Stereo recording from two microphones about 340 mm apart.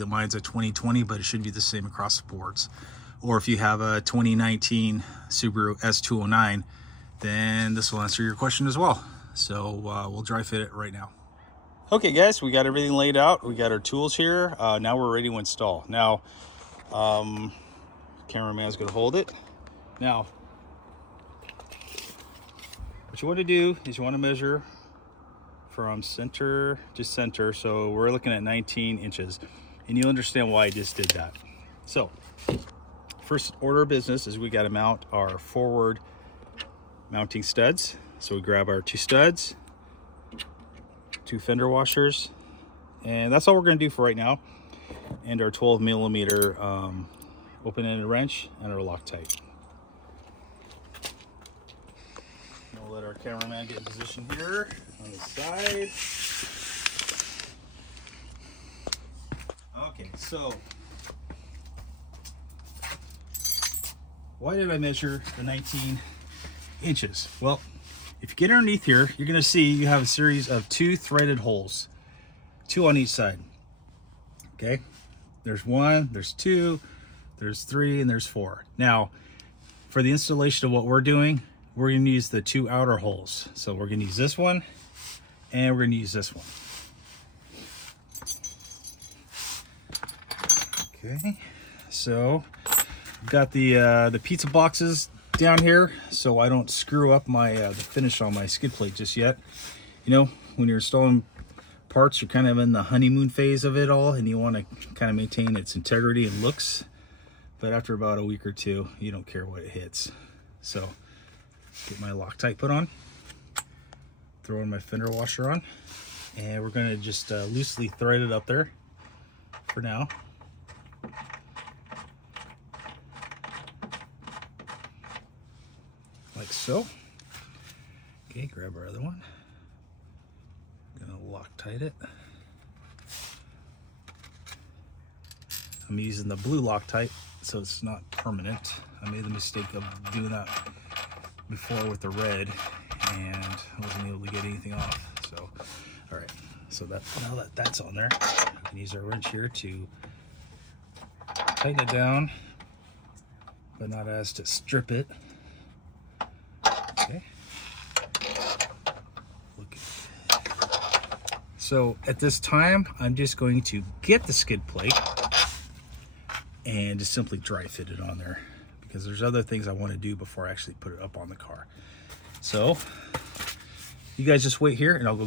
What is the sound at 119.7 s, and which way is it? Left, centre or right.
Speech, left.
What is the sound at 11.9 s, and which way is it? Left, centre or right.
Speech, centre.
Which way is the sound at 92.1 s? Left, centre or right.
Left.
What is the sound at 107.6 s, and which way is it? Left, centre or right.
Speech, left.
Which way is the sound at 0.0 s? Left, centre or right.
Centre.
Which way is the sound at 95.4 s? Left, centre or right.
Left.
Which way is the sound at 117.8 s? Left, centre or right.
Left.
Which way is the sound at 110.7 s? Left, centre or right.
Left.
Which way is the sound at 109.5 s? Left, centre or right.
Left.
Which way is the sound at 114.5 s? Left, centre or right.
Left.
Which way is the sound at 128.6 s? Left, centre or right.
Left.